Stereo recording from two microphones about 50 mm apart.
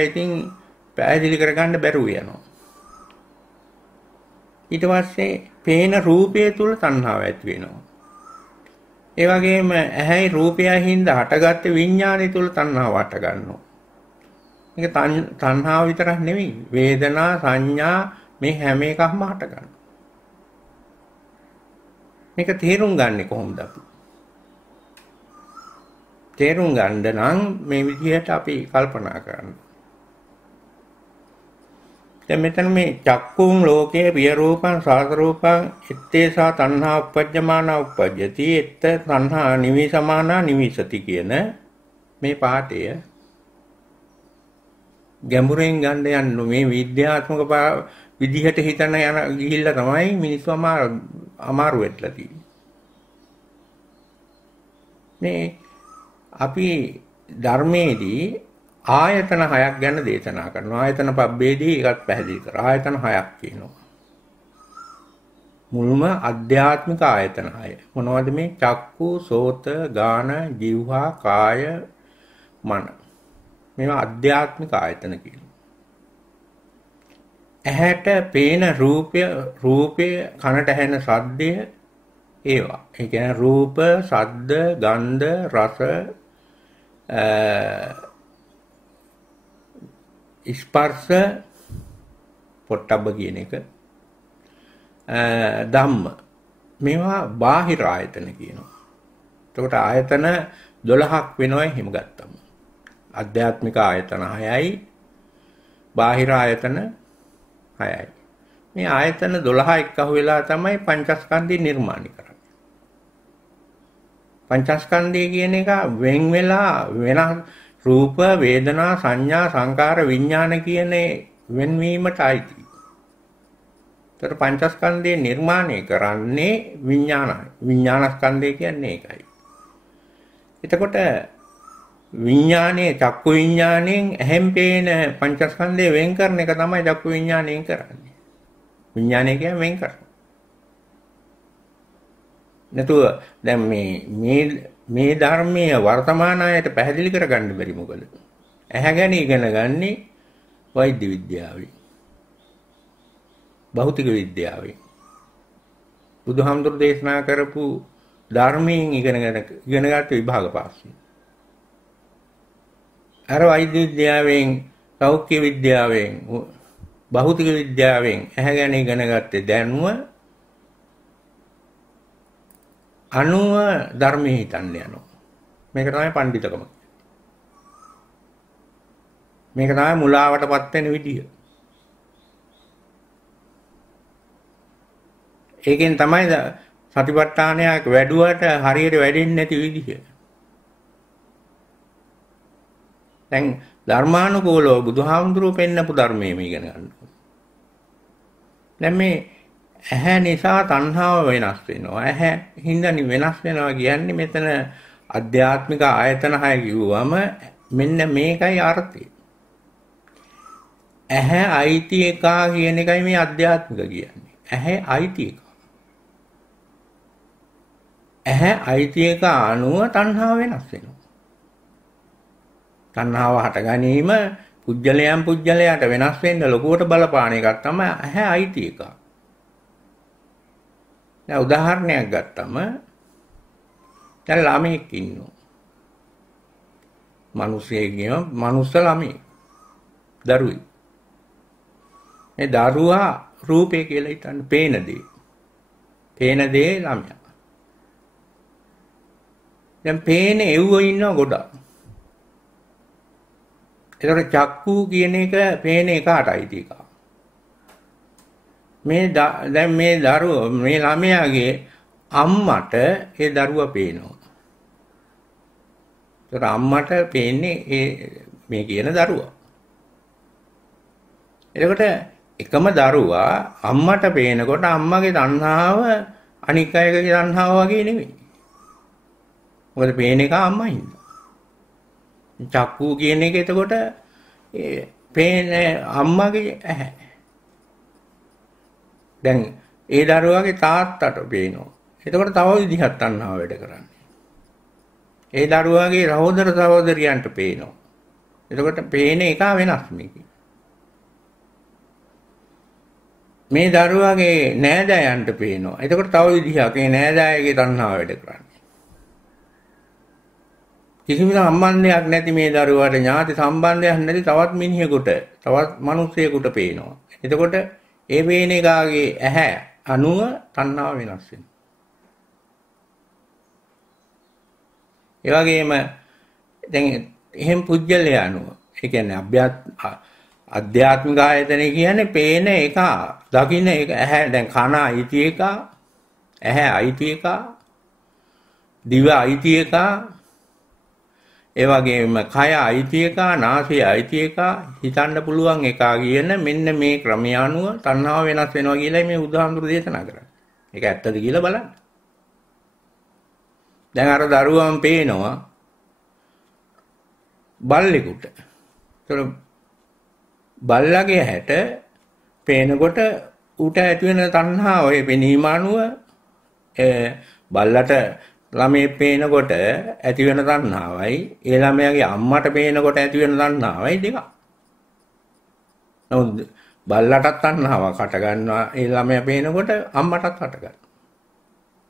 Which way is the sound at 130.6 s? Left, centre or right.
Centre.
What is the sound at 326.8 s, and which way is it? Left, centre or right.
A man's voice, centre.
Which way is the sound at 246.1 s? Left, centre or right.
Centre.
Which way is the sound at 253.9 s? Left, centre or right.
Centre.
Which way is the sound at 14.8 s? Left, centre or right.
Centre.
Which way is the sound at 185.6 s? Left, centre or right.
Centre.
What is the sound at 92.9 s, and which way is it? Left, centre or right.
Speech, centre.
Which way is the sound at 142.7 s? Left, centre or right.
Centre.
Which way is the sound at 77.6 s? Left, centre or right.
Centre.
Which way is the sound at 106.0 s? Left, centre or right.
Centre.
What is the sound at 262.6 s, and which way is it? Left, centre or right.
Speech, centre.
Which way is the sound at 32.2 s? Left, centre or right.
Centre.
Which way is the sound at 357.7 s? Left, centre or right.
Centre.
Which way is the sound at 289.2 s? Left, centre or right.
Centre.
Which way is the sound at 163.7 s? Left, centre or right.
Right.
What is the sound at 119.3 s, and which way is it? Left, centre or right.
A man's voice, centre.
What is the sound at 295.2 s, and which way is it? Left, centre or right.
A man's voice, centre.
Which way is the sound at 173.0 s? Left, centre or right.
Centre.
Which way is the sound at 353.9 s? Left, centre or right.
Centre.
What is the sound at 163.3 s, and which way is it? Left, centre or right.
Speech, centre.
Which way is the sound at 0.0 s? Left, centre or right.
Centre.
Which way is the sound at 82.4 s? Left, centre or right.
Centre.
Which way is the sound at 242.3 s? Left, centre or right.
Centre.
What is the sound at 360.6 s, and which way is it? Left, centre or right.
Speech, centre.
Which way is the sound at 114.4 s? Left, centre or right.
Centre.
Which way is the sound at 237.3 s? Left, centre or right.
Centre.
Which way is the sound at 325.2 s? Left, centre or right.
Centre.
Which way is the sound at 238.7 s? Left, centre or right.
Centre.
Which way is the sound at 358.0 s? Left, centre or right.
Centre.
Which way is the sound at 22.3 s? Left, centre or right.
Centre.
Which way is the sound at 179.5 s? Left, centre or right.
Centre.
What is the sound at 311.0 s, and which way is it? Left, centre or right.
A man's voice, centre.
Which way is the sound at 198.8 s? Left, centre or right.
Centre.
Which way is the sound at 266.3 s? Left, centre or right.
Centre.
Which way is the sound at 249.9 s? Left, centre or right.
Centre.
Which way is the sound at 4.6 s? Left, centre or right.
Centre.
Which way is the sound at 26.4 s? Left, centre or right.
Centre.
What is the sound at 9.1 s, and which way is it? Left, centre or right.
Speech, centre.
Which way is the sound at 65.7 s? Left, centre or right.
Centre.